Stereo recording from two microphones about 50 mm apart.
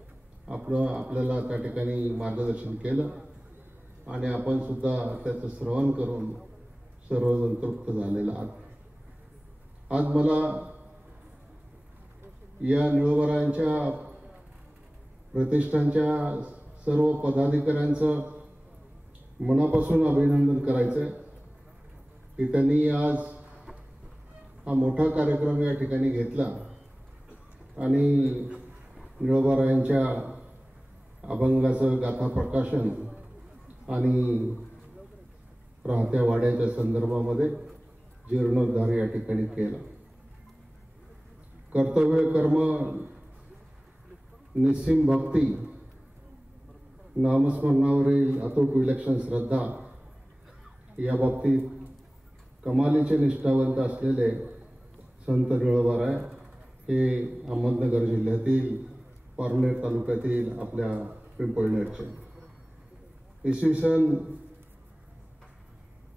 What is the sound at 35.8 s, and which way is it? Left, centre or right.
A man's voice, right.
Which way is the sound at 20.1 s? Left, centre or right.
Right.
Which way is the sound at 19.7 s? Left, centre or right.
Centre.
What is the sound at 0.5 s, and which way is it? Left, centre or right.
Speech, right.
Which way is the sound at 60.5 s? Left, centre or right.
Right.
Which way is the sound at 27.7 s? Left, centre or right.
Right.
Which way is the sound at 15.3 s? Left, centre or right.
Right.